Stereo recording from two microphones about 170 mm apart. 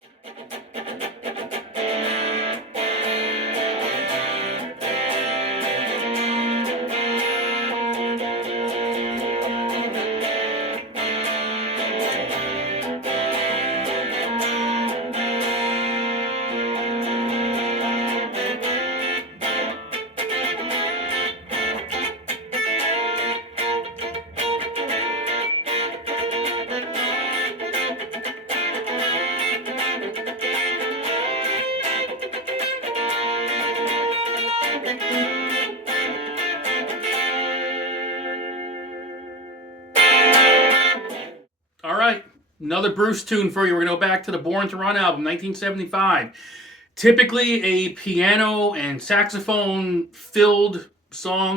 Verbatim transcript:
Another Bruce tune for you. We're going to go back to the Born to Run album, nineteen seventy-five. Typically a piano and saxophone-filled song.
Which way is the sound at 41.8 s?
Centre (ahead or behind).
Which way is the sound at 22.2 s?
35° right (ahead or behind).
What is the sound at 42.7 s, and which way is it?
Speech, centre (ahead or behind).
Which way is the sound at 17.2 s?
40° right (ahead or behind).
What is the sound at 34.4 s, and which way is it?
Music, 35° right (ahead or behind).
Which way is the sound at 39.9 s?
35° right (ahead or behind).